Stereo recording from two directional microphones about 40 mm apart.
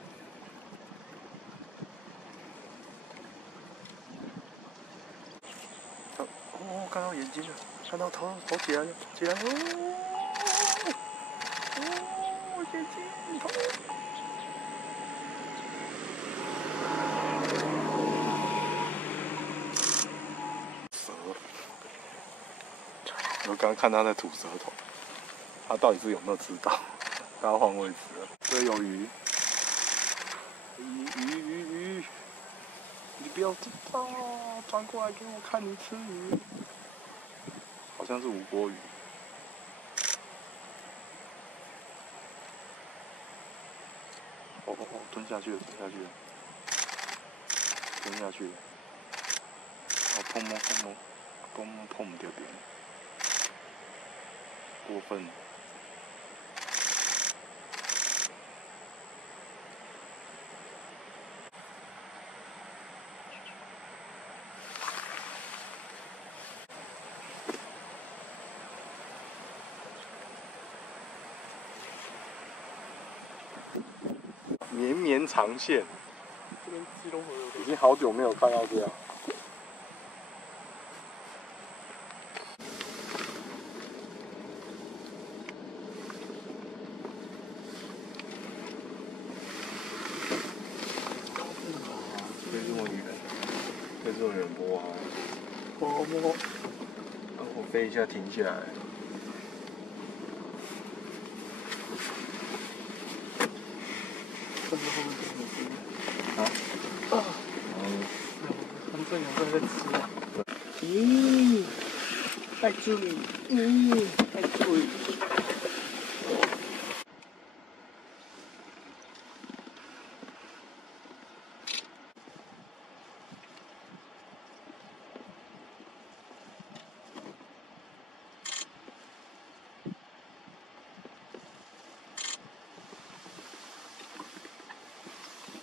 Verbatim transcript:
哦，看到眼睛了，看到头，头起来了，起来了！哦，哦，眼睛，头。蛇，我刚刚看他在吐舌头，他到底是有没有吃到？他要换位置了。这有鱼，鱼鱼鱼鱼，你不要知道，转过来给我看你吃鱼。好像是无锅鱼。哦哦哦，蹲下去了，蹲下去了，蹲下去了。哦，碰摸碰摸，碰摸碰不掉别人，过分了。绵绵长线，已经好久没有看到这样。可以这么远，可以这么远播啊！播播，我飞一下停下来。但是后面怎么吃？啊？啊！嗯，他们这两个在吃啊。咦，太注意！咦，太注意！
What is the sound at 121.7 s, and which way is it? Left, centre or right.
Vehicle, left.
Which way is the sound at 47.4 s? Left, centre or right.
Right.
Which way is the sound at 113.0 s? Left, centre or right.
Left.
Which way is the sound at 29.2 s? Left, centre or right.
Right.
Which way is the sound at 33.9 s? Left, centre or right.
Right.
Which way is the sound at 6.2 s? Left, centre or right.
Right.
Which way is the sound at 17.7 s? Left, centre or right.
Left.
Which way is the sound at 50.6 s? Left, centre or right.
Right.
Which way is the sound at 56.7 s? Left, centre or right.
Right.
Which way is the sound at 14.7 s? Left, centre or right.
Right.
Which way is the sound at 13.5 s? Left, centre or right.
Centre.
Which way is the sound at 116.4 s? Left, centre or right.
Left.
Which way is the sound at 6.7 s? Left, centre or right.
Right.